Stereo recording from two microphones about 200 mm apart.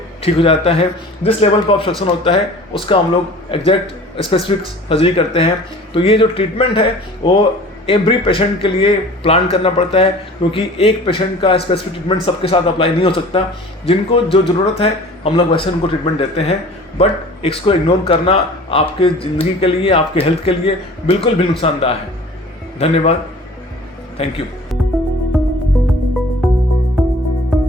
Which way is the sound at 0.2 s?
30° left (ahead or behind).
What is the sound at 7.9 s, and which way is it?
A man's voice, 25° left (ahead or behind).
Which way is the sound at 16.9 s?
30° left (ahead or behind).